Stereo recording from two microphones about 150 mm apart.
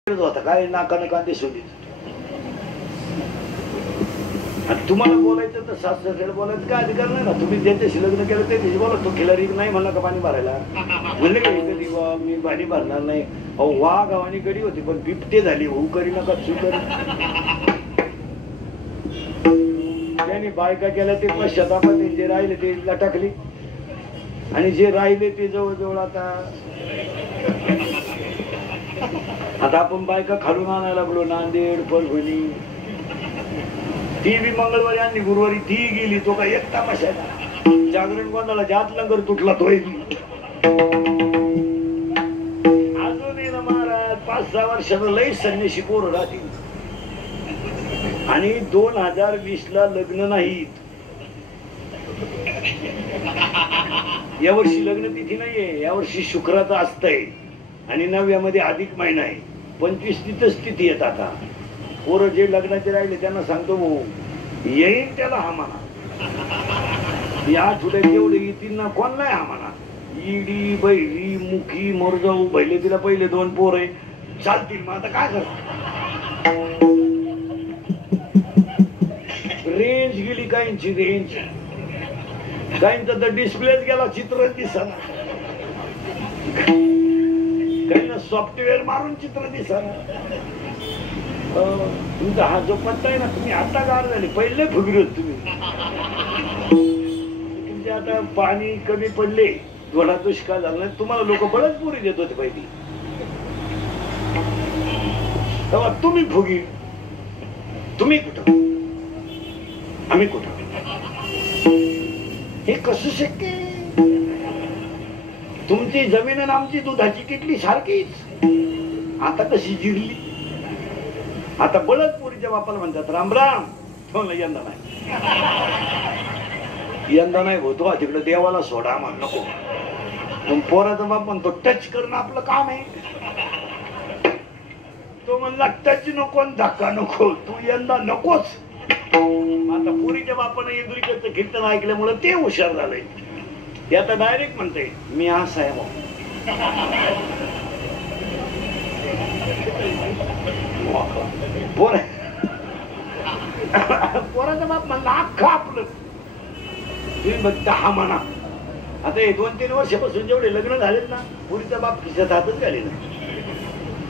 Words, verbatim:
आता काय नाकाने कांदे शोधित. तुम्हाला बोलायचं तर सासऱ्याला बोलायचं काय अधिकार नाही ना. तुम्ही ज्यांच्याशी लग्न केलं ते बोला. तो खिलारी नाही म्हणला का पाणी भरायला म्हणले का कधी मी पाणी भरणार नाही. अहो वा गावानी गडी होती पण बिबटे झाली. होऊ करी नका सुकरी. त्यांनी बायका केल्या ते पश्चातापात जे राहिले ते लटकली आणि जे राहिले ते जवळजवळ आता आता आपण बायका खालून आणायला लागलो. नांदेड परभणी ती बी मंगळवारी आणि गुरुवारी ती गेली. तो काय एक तमाशा जागरण गोंधळा जात लंगर तुटला तो अजूनही ना महाराज. पाच सहा वर्षानं लई संन्याशी पोरं राहतील आणि दोन हजार वीस ला लग्न नाहीत. यावर्षी लग्न तिथी नाहीये. यावर्षी शुक्राचं असतंय आणि नव्यामध्ये अधिक महिना आहे. पंचवीस तिथंच तिथी येत. आता पोरं जे लग्नाचे राहिले त्यांना सांगतो भाऊ येईन त्याला हा म्हणा. या आठवड्यात जेवढे येतील ना कोण नाही हा म्हणा. इडी बैली मुखी मोरजाऊ बैले तिला पहिले दोन पोर आहे चालतील. मग आता काय कर रेंज गेली काहींची. रेंज काहींचा तर डिस्प्लेच गेला. चित्रच दिसना. काहींना सॉफ्टवेअर मारून चित्र दिसना. तुमचा हा जो पत्ता आहे ना तुम्ही आता गार झाले. पहिले फुगरी होत तुम्ही. तुमचे आता पाणी कमी पडले थोडा दुष्काळ झाला नाही तुम्हाला लोक बळच पुरी देत होते पहिली. तेव्हा तुम्ही फुगी. तुम्ही कुठं आम्ही कुठं. हे कसं शक्य. तुमची जमीन आणि आमची दुधाची किटली सारखीच. आता कशी जिरली. आता बळदपुरीच्या बापाला म्हणतात राम राम. यंदा नाही यंदा नाही होतो. तिकडे देवाला सोडा म्हण नको. मग पोराचा बाप म्हणतो टच करणं आपलं काम आहे. तो म्हणला टच नको धक्का नको. तू यंदा नकोच. आता पुरीच्या बापाने इंद्रिकडचं कीर्तन ऐकल्यामुळे ते हुशार झालंय. ते आता डायरेक्ट म्हणते मी असं आहे मग. पोराचा बाप म्हणला अख्खा आपलं दहा म्हणा. आता हे दोन तीन वर्षापासून जेवढे लग्न झालेत ना पुरीचा बाप खिशात हातच घाले ना.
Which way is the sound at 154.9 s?
50° left (ahead or behind).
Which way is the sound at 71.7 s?
50° left (ahead or behind).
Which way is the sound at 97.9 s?
45° left (ahead or behind).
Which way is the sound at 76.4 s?
50° left (ahead or behind).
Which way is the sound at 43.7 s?
50° left (ahead or behind).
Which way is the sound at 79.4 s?
50° left (ahead or behind).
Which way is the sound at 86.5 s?
50° left (ahead or behind).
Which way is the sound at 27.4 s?
50° left (ahead or behind).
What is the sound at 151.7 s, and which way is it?
A man's voice, 50° left (ahead or behind).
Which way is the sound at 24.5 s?
50° left (ahead or behind).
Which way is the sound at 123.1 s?
50° left (ahead or behind).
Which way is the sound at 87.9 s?
50° left (ahead or behind).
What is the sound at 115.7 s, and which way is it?
A man's voice, 55° left (ahead or behind).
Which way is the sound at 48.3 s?
50° left (ahead or behind).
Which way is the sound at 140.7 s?
50° left (ahead or behind).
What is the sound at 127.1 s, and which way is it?
A man's voice, 50° left (ahead or behind).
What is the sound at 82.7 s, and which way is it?
Speech, 50° left (ahead or behind).